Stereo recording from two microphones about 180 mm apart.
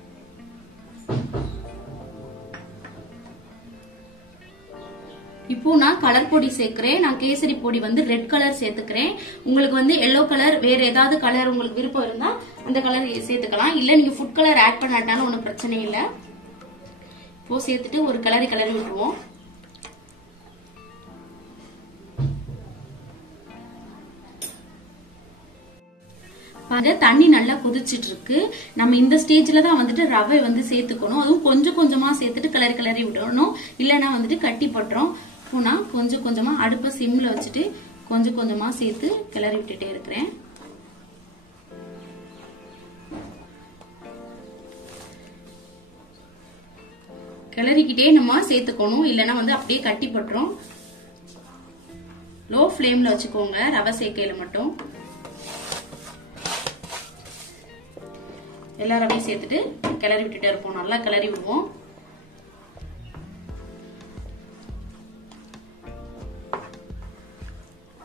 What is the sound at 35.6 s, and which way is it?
A woman's voice, 50° left (ahead or behind).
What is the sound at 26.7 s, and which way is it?
A woman's voice, 55° left (ahead or behind).